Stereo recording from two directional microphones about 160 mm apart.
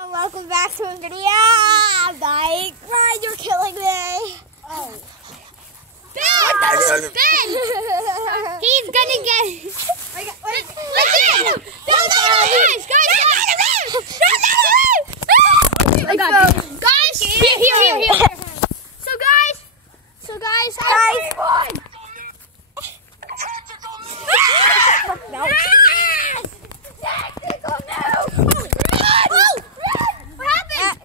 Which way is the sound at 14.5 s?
65° right (ahead or behind).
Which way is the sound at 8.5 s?
45° right (ahead or behind).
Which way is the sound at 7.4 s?
25° right (ahead or behind).